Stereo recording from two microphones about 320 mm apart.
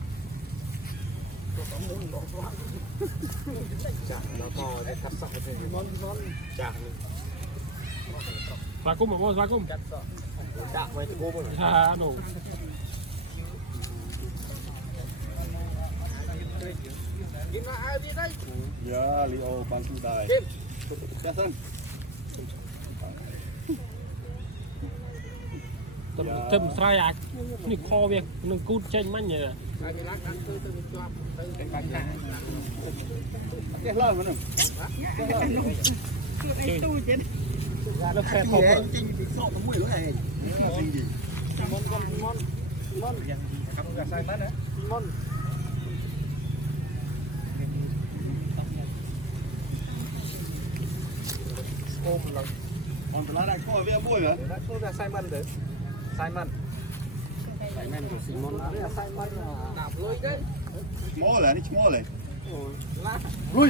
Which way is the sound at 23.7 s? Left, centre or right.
Right.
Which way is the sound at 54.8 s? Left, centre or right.
Centre.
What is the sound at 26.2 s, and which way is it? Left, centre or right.
Speech, centre.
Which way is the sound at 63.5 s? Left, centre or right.
Left.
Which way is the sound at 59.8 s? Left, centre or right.
Centre.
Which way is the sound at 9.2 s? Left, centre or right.
Centre.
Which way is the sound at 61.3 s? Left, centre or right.
Right.